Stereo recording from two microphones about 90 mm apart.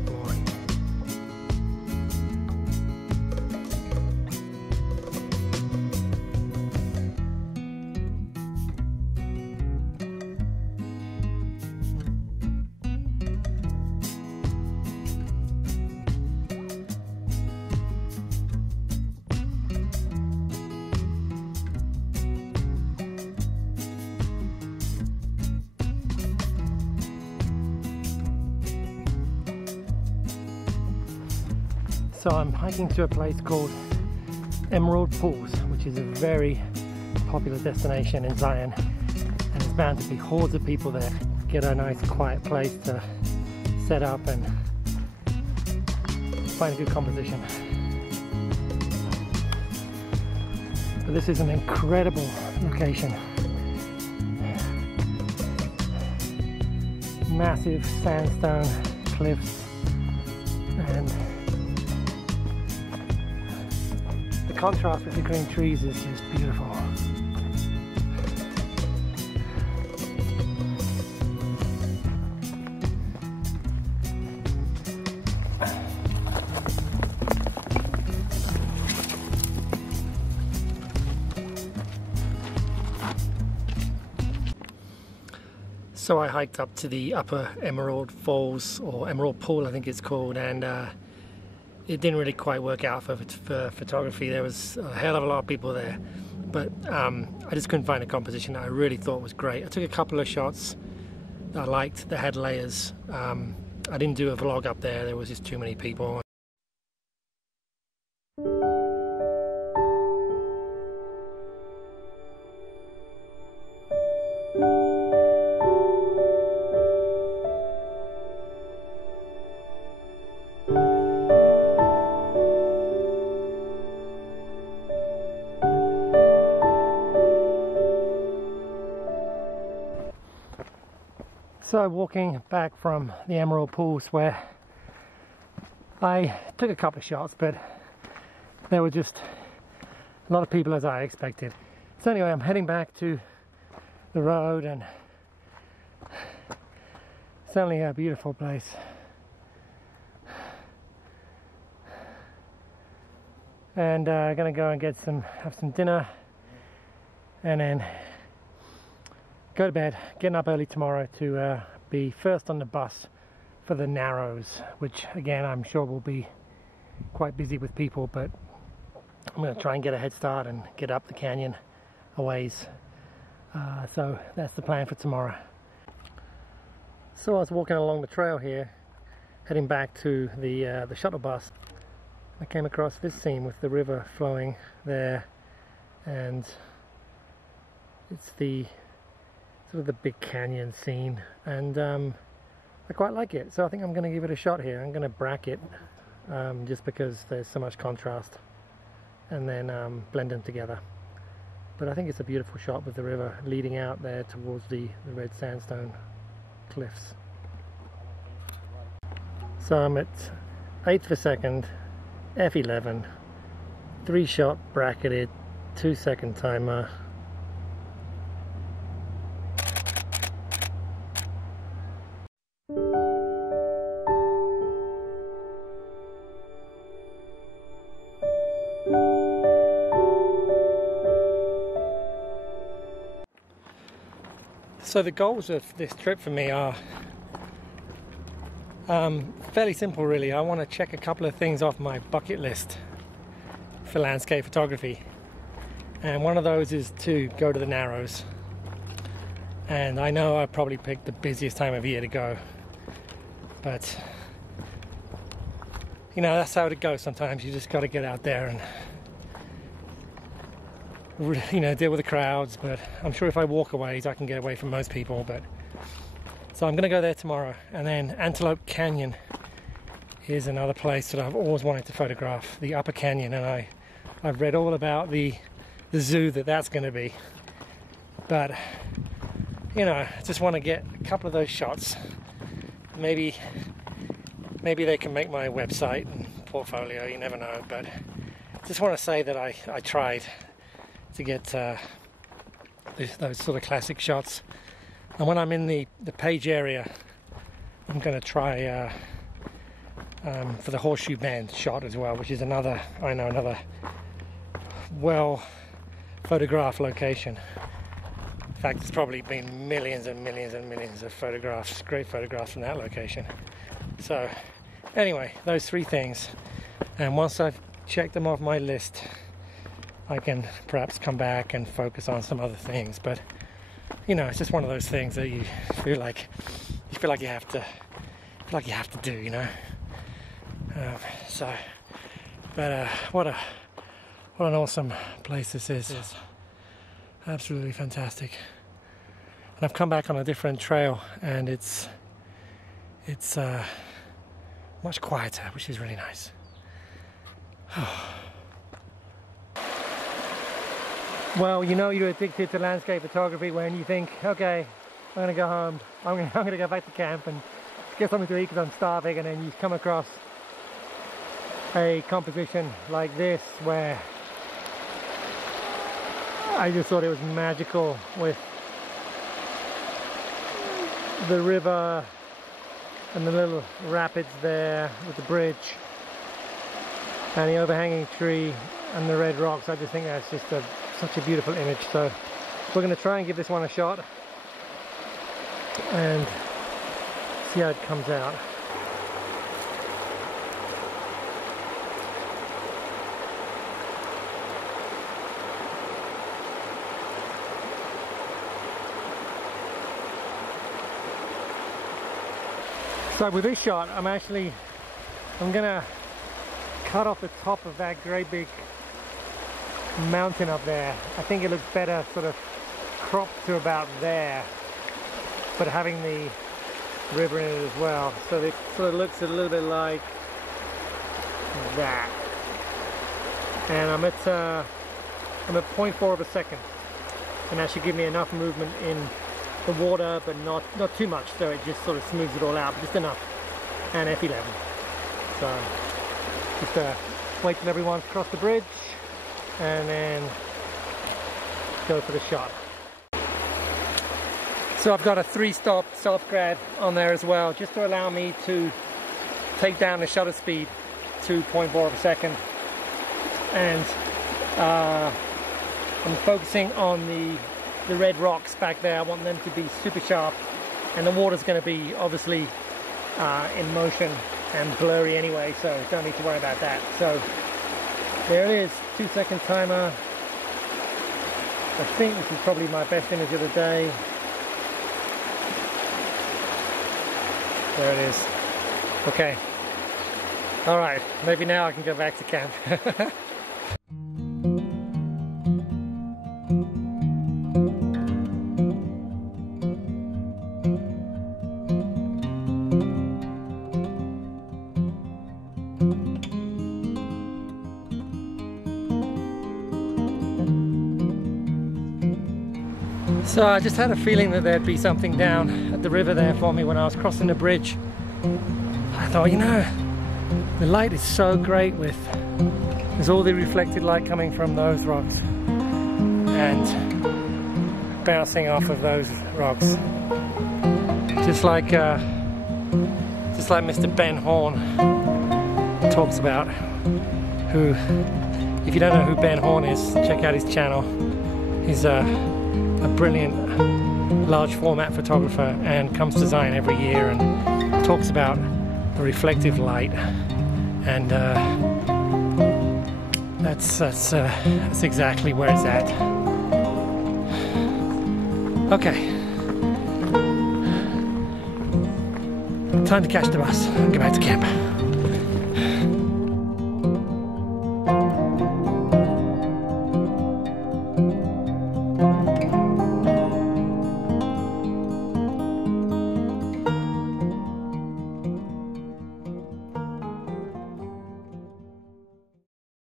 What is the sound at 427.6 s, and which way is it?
Speech, 20° right (ahead or behind).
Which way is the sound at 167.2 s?
20° right (ahead or behind).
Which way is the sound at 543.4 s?
5° left (ahead or behind).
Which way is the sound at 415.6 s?
20° right (ahead or behind).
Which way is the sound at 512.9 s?
15° right (ahead or behind).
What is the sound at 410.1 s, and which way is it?
Speech, 20° right (ahead or behind).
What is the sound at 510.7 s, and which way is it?
Speech, 10° left (ahead or behind).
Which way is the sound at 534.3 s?
Centre (ahead or behind).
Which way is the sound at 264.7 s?
Centre (ahead or behind).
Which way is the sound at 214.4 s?
5° right (ahead or behind).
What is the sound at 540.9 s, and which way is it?
A man's voice, 5° left (ahead or behind).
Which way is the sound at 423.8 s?
20° right (ahead or behind).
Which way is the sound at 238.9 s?
10° left (ahead or behind).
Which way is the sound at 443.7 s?
20° left (ahead or behind).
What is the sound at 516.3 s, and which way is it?
Speech, 15° right (ahead or behind).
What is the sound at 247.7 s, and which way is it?
Speech, centre (ahead or behind).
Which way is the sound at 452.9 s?
20° left (ahead or behind).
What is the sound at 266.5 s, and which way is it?
Speech, 5° left (ahead or behind).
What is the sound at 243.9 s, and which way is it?
Speech, centre (ahead or behind).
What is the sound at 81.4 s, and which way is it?
Music, centre (ahead or behind).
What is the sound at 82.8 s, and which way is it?
Music, 15° left (ahead or behind).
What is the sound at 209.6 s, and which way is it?
Speech, 15° right (ahead or behind).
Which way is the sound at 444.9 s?
20° right (ahead or behind).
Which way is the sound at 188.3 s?
15° right (ahead or behind).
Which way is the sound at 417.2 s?
20° right (ahead or behind).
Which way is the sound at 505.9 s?
15° left (ahead or behind).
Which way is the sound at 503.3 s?
Centre (ahead or behind).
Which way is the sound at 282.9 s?
15° left (ahead or behind).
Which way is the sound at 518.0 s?
25° right (ahead or behind).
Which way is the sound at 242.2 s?
10° left (ahead or behind).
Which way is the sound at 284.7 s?
Centre (ahead or behind).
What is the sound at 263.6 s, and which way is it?
Speech, 5° left (ahead or behind).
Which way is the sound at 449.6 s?
20° right (ahead or behind).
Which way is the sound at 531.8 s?
5° left (ahead or behind).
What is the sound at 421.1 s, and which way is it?
Stream, 20° left (ahead or behind).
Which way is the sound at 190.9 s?
15° right (ahead or behind).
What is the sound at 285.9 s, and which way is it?
Speech, 15° left (ahead or behind).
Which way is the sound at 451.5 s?
20° left (ahead or behind).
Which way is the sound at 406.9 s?
20° right (ahead or behind).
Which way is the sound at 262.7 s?
15° left (ahead or behind).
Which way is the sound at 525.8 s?
Centre (ahead or behind).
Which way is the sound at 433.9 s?
20° right (ahead or behind).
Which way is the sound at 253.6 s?
10° left (ahead or behind).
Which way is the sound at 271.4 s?
15° left (ahead or behind).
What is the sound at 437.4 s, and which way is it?
Speech, 20° right (ahead or behind).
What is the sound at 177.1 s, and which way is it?
Speech, 15° right (ahead or behind).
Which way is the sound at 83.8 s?
Centre (ahead or behind).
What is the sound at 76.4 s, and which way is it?
Music, 35° left (ahead or behind).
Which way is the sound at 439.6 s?
20° right (ahead or behind).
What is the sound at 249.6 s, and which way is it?
Speech, 15° left (ahead or behind).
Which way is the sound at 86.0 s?
Centre (ahead or behind).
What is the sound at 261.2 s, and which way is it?
Speech, centre (ahead or behind).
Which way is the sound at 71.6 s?
Centre (ahead or behind).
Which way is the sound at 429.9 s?
10° right (ahead or behind).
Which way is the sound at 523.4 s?
5° left (ahead or behind).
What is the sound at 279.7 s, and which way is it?
Speech, 15° left (ahead or behind).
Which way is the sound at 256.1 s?
10° left (ahead or behind).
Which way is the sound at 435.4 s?
20° left (ahead or behind).